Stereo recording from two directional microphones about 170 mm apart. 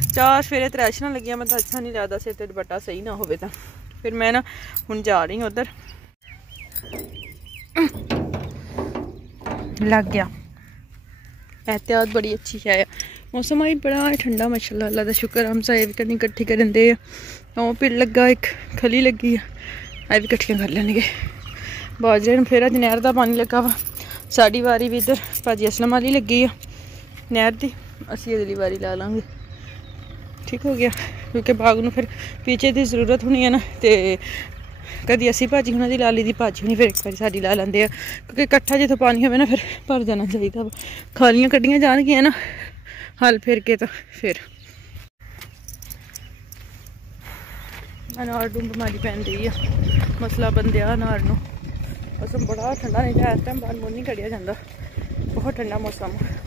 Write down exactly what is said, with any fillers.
ਚਾਰ ਸਵੇਰੇ ਤਰੈਸ਼ਨਾਂ ਲੱਗੀਆਂ ਮੈਂ ਤਾਂ ਅੱਛਾ ਨਹੀਂ ਲੱਗਦਾ ਸਿਰ ਤੇ ਦੁਪੱਟਾ ਸਹੀ ਨਾ ਹੋਵੇ ਤਾਂ ਫਿਰ ਮੈਂ ਨਾ ਹੁਣ ਜਾ ਰਹੀ ਉਧਰ लग गया एहतियात बड़ी अच्छी है मौसम आई बड़ा ठंडा माशाल्लाह अल्लाह का शुक्र हम सारे भी करनी इकट्ठी कर दे और फिर लगा एक खली लगी है अ भी इकट्ठियां कर लेंगे बाजरे में फिर अज नहर का पानी लगा वा साड़ी वारी भी इधर भाजी असलम वाली लगी है नहर की असी अगली वारी ला लाँगे ठीक हो गया क्योंकि बाग में फिर पीछे की जरूरत होनी है ना तो कभी असी भाजी उन्होंने ला ली दी भाजी नहीं फिर एक बार साड़ी ला लेंगे क्योंकि इकट्ठा जितों पानी हो ना फिर भर जाना चाहिए खालियां कड्डियां जाणगियां ना हल फिर के तो फिर अनार डूं बमारी पैन दी है मसला बंदे अनार नूं मौसम बड़ा ठंडा नहीं तो इस टाइम बाहर मुँह नहीं कढ़िया जाता बहुत ठंडा मौसम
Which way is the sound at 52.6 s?
15° left (ahead or behind).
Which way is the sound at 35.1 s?
15° left (ahead or behind).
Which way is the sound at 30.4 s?
15° left (ahead or behind).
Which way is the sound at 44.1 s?
5° left (ahead or behind).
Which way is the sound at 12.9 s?
40° left (ahead or behind).